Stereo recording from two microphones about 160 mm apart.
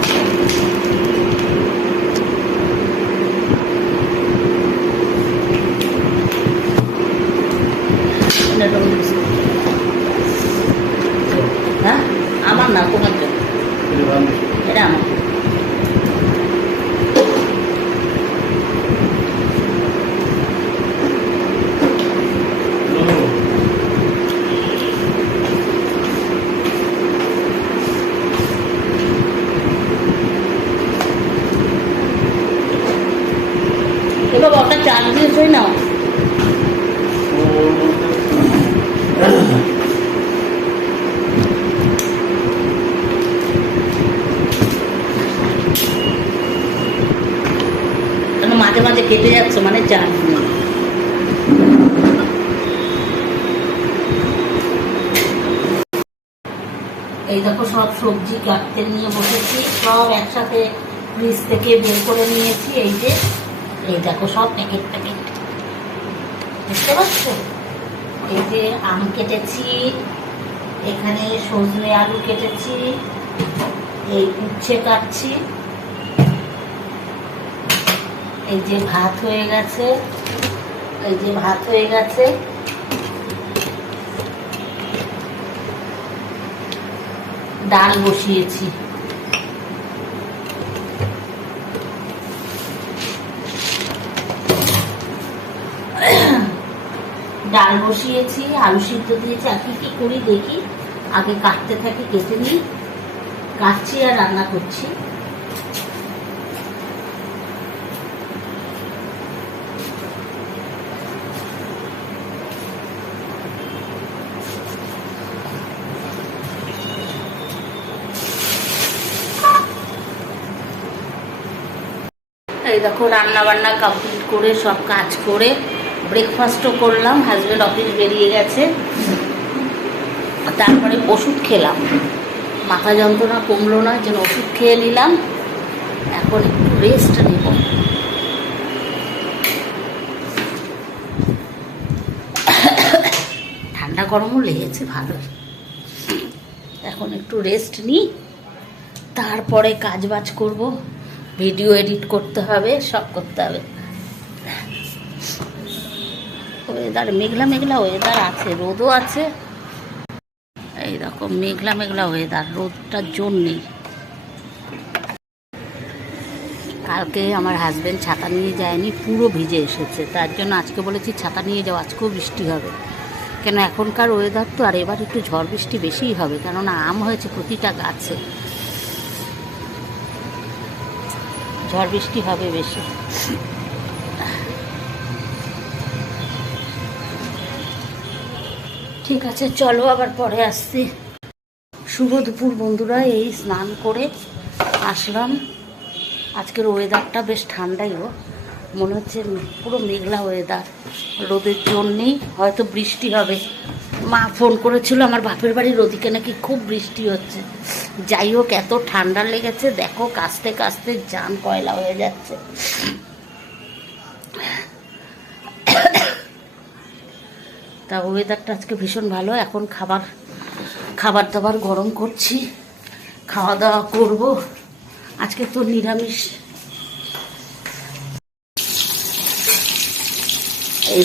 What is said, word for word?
হ্যাঁ আমার না তোমার জন্য এটা আমার এবার ওটা চার্জ দিয়েছই না মাঝে মাঝে কেটে যাচ্ছে মানে চার্জ নেই এই দেখো সব সবজি কাটতে নিয়ে বসেছি সব একসাথে ফ্রিজ থেকে বের করে নিয়েছি এই যে এই দেখো সব প্যাকেট প্যাকেট বুঝতে পারছো এই যে আম কেটেছি এখানে সজনে আলু কেটেছি এই উচ্ছে কাটছি এই যে ভাত হয়ে গেছে এই যে ভাত হয়ে গেছে ডাল বসিয়েছি ডাল বসিয়েছি আলু সিদ্ধ দিয়েছি আর কি কি করি দেখি আগে কাটতে থাকি কেটে নিই কাটছি আর রান্না করছি এই দেখো রান্না বান্না কমপ্লিট করে সব কাজ করে ব্রেকফাস্টও করলাম হাজব্যান্ড অফিস বেরিয়ে গেছে তারপরে ওষুধ খেলাম মাথা যন্ত্রণা কমলো না যেন ওষুধ খেয়ে নিলাম এখন একটু রেস্ট নেব ঠান্ডা গরমও লেগেছে ভালো এখন একটু রেস্ট নিই তারপরে কাজ বাজ করবো ভিডিও এডিট করতে হবে সব করতে হবে ওয়েদার মেঘলা মেঘলা ওয়েদার আছে রোদও আছে এই দেখো মেঘলা মেঘলা ওয়েদার রোদটার জোর নেই কালকে আমার হাজব্যান্ড ছাতা নিয়ে যায়নি পুরো ভিজে এসেছে তার জন্য আজকে বলেছি ছাতা নিয়ে যাও আজকেও বৃষ্টি হবে কেন এখনকার ওয়েদার তো আর এবার একটু ঝড় বৃষ্টি বেশিই হবে কেননা আম হয়েছে প্রতিটা গাছে ঝড় বৃষ্টি হবে বেশি ঠিক আছে চলো আবার পরে আসছি শুভ দুপুর বন্ধুরা এই স্নান করে আসলাম আজকের ওয়েদারটা বেশ ঠান্ডাই গো মনে হচ্ছে পুরো মেঘলা ওয়েদার রোদের জন্যেই হয়তো বৃষ্টি হবে মা ফোন করেছিল আমার বাপের বাড়ির ওদিকে নাকি খুব বৃষ্টি হচ্ছে যাই হোক এত ঠান্ডা লেগেছে দেখো কাস্তে কাস্তে জান কয়লা হয়ে যাচ্ছে তা ওয়েদারটা আজকে ভীষণ ভালো এখন খাবার খাবার দাবার গরম করছি খাওয়া দাওয়া করবো আজকে তো নিরামিষ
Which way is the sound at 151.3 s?
20° left (ahead or behind).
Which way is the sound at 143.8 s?
15° left (ahead or behind).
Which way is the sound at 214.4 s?
20° left (ahead or behind).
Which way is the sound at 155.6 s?
Centre (ahead or behind).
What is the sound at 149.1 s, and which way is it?
A woman's voice, 20° left (ahead or behind).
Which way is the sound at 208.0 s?
20° left (ahead or behind).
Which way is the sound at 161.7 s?
Centre (ahead or behind).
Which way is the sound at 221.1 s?
15° left (ahead or behind).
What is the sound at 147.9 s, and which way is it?
A woman's voice, 20° left (ahead or behind).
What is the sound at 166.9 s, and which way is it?
Speech, 15° left (ahead or behind).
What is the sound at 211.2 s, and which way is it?
Speech, centre (ahead or behind).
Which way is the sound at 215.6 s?
15° left (ahead or behind).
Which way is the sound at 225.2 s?
20° left (ahead or behind).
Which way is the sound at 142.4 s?
20° left (ahead or behind).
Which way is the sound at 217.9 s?
15° left (ahead or behind).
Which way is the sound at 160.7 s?
Centre (ahead or behind).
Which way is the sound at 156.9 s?
20° left (ahead or behind).